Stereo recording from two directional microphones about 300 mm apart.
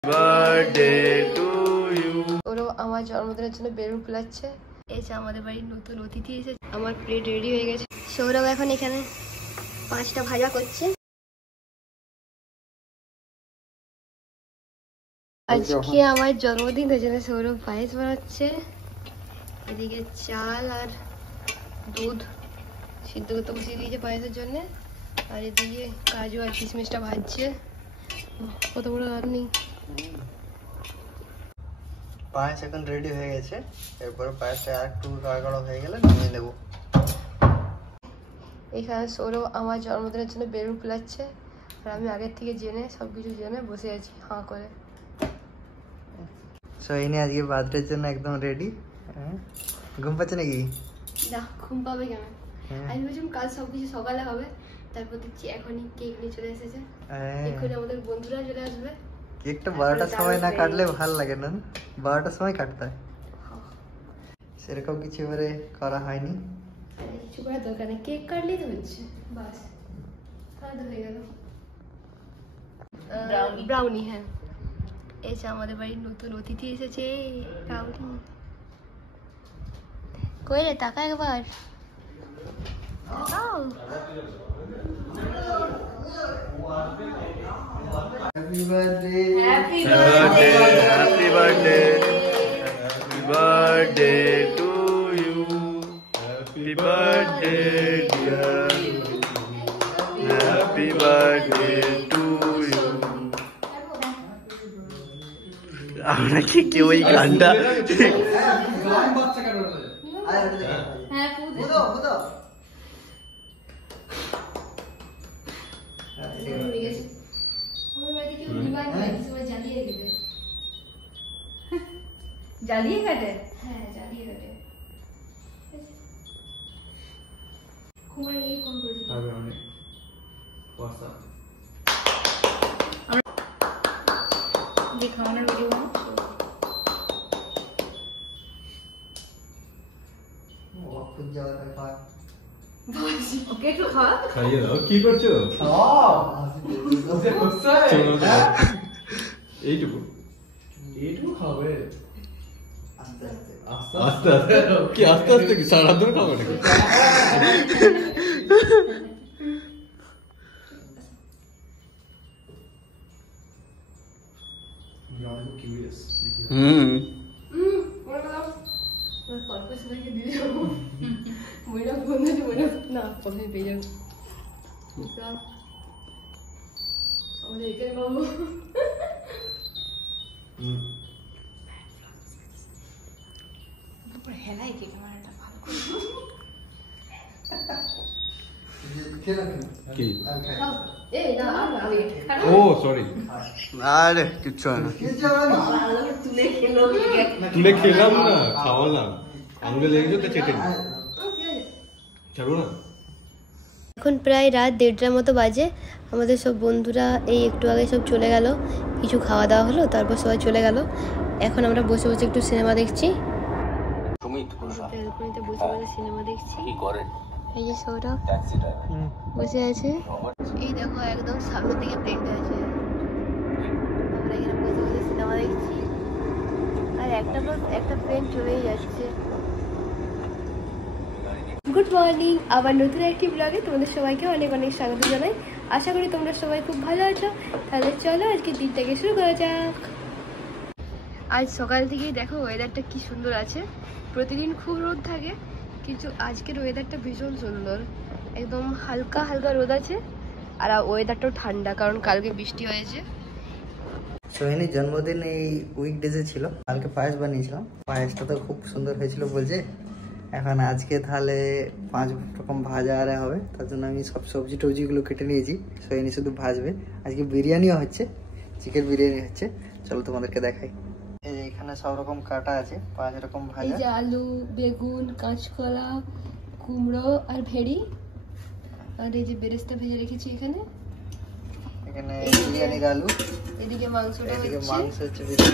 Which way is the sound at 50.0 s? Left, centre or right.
Centre.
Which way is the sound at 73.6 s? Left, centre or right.
Centre.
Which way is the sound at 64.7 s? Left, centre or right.
Centre.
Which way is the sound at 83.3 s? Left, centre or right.
Centre.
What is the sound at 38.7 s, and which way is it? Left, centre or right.
A woman's voice, centre.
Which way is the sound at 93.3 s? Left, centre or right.
Centre.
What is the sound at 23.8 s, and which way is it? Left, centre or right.
A woman's voice, centre.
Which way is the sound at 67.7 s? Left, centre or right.
Centre.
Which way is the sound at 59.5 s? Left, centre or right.
Centre.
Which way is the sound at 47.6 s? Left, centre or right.
Centre.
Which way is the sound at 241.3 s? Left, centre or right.
Centre.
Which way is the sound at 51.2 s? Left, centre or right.
Centre.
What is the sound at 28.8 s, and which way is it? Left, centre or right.
Speech, centre.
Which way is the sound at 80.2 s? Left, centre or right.
Centre.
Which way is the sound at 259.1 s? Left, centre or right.
Centre.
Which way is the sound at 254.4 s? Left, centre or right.
Centre.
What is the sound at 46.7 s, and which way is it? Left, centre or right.
A woman's voice, centre.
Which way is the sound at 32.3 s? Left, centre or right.
Centre.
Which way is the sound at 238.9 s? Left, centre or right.
Centre.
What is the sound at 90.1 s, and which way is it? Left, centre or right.
Speech, centre.